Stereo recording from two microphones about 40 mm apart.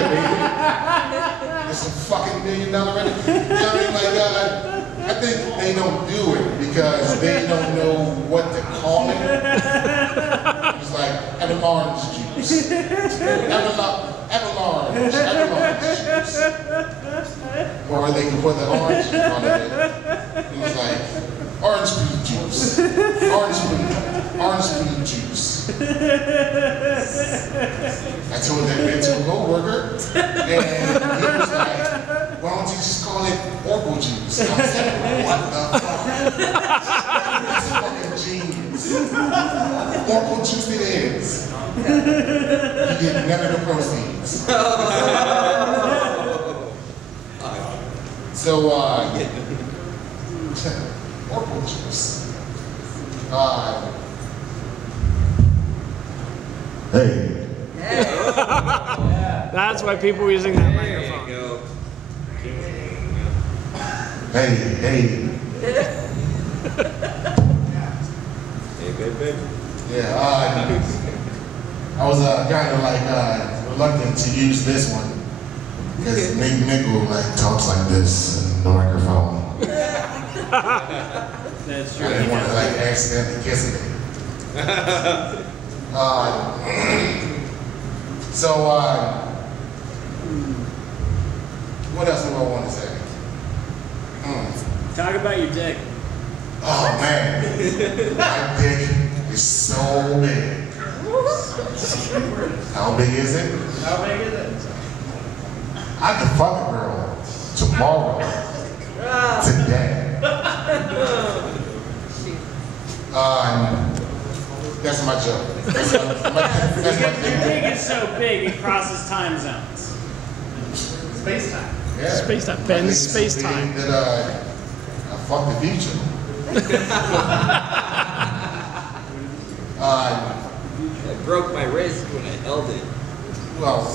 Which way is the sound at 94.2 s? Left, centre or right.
Centre.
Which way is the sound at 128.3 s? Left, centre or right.
Centre.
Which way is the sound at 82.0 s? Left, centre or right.
Right.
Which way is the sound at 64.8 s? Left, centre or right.
Centre.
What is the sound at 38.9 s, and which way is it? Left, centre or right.
Chuckle, right.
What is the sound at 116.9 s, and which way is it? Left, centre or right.
Speech, left.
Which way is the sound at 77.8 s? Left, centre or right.
Right.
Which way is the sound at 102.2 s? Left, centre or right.
Centre.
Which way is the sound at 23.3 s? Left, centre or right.
Right.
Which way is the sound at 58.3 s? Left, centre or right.
Centre.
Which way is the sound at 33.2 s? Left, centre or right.
Centre.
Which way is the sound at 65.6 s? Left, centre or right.
Right.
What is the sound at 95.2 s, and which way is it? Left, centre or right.
A man's voice, left.